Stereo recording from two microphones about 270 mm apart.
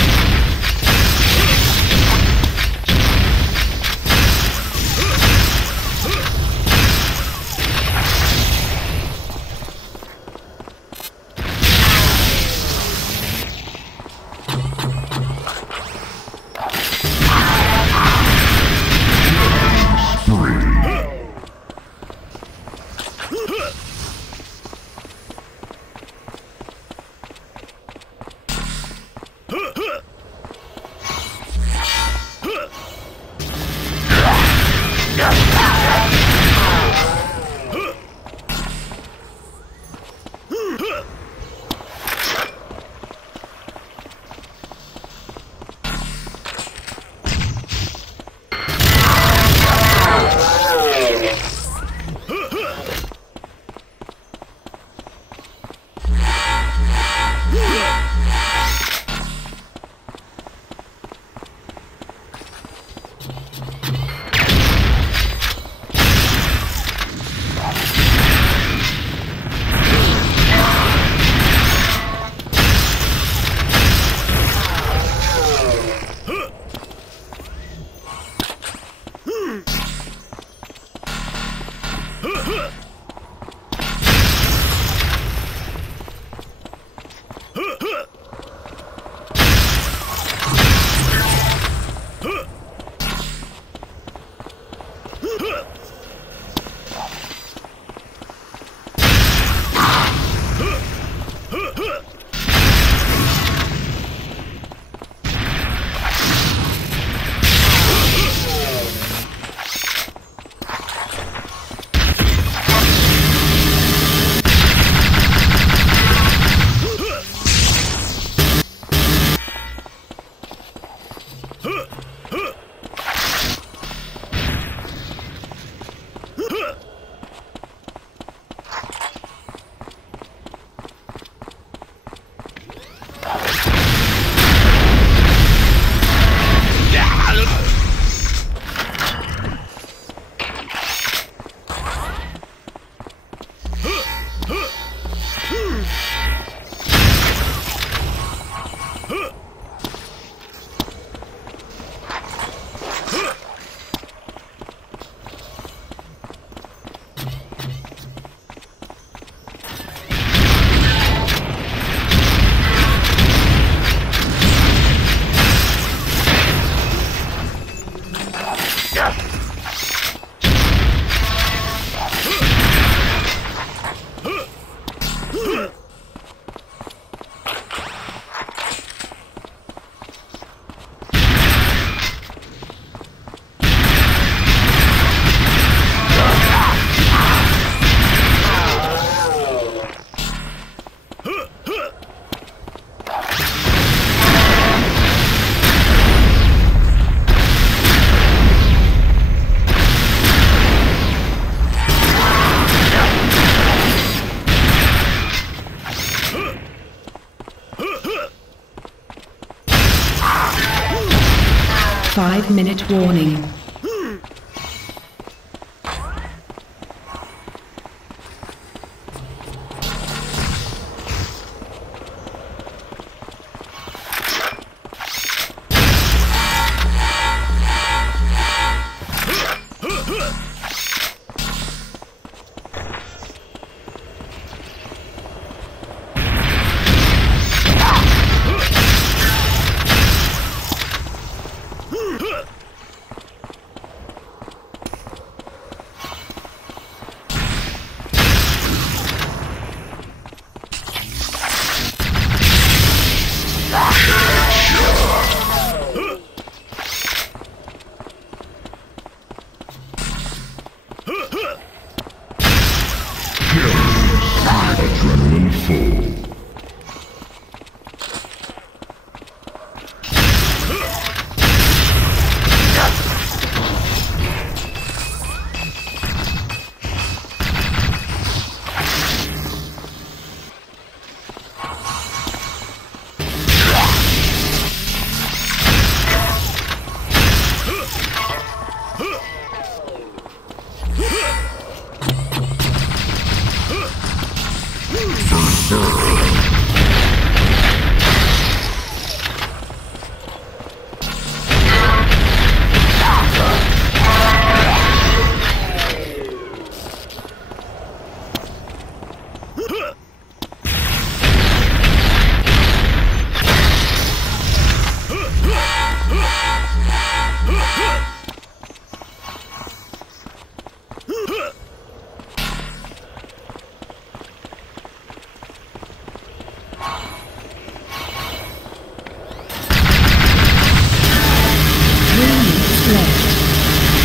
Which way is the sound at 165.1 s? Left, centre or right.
Centre.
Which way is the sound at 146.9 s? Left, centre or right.
Centre.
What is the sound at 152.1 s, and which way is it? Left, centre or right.
Walk, centre.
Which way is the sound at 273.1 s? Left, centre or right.
Centre.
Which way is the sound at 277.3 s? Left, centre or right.
Centre.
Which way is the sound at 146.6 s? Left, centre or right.
Centre.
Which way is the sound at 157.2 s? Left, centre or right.
Centre.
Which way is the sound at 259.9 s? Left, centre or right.
Centre.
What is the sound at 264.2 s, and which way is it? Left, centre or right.
Music, centre.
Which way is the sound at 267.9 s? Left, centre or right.
Centre.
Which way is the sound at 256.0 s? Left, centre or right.
Centre.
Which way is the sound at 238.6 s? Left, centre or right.
Centre.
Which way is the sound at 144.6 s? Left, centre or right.
Centre.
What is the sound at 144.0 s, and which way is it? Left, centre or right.
Music, centre.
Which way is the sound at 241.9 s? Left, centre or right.
Centre.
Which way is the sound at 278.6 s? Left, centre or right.
Centre.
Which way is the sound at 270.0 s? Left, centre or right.
Centre.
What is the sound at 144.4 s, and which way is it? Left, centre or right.
Music, centre.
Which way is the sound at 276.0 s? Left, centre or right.
Centre.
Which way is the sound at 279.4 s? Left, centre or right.
Centre.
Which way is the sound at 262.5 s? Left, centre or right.
Centre.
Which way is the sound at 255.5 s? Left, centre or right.
Centre.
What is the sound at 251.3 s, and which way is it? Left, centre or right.
Mechanisms, centre.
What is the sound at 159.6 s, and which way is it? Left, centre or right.
Smash, centre.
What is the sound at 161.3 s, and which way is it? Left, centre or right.
Music, centre.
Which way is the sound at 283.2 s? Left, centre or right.
Centre.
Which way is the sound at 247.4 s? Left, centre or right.
Centre.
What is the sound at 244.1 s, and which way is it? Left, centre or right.
Run, centre.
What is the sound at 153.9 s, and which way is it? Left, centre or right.
Walk, centre.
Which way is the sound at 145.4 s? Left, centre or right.
Centre.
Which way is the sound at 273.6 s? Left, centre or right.
Centre.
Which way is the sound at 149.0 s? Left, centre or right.
Centre.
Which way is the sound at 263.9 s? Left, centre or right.
Centre.